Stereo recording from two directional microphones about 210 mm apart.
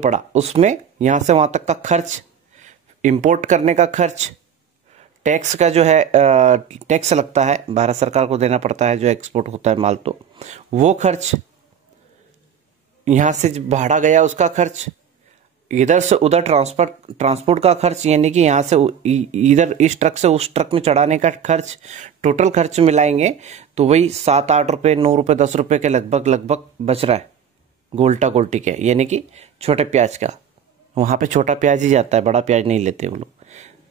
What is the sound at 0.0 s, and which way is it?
Speech, 35° right (ahead or behind).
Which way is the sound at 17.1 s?
30° right (ahead or behind).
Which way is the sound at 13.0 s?
35° right (ahead or behind).